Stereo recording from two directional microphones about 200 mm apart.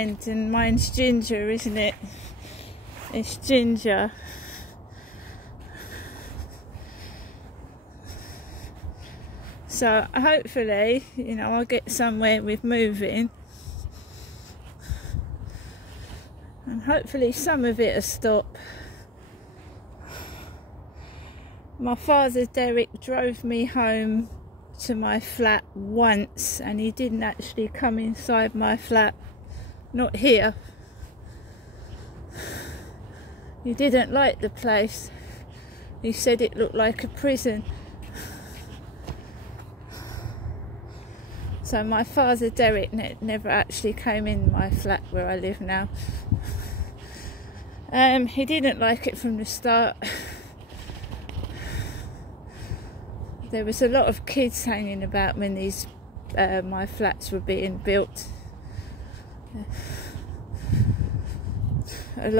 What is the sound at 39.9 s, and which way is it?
Snort, 15° left (ahead or behind).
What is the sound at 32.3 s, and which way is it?
Snort, 55° left (ahead or behind).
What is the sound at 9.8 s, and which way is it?
Speech, 50° left (ahead or behind).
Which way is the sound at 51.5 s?
55° left (ahead or behind).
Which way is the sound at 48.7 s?
50° left (ahead or behind).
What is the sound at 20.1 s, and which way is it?
Gasp, 25° left (ahead or behind).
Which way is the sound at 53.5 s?
55° left (ahead or behind).